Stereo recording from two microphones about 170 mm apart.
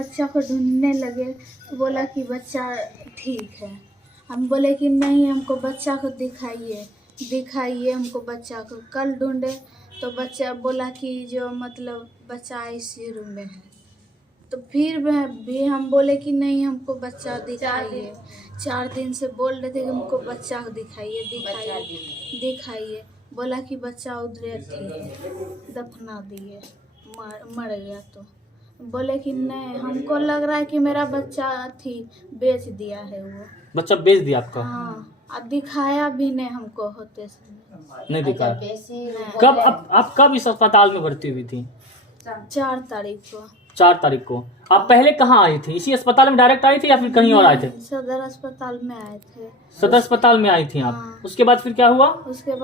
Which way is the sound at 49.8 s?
35° left (ahead or behind).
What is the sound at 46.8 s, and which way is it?
A woman's voice, 30° left (ahead or behind).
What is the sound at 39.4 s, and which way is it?
Speech, 45° left (ahead or behind).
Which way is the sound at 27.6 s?
5° right (ahead or behind).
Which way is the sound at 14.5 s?
5° right (ahead or behind).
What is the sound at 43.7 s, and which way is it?
Speech, 35° left (ahead or behind).